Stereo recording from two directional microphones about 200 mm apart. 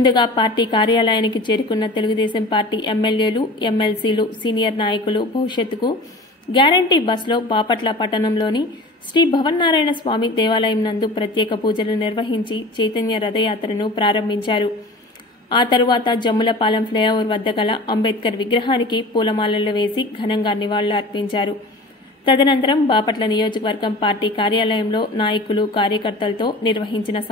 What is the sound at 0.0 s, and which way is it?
A woman's voice, 20° left (ahead or behind).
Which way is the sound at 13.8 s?
25° left (ahead or behind).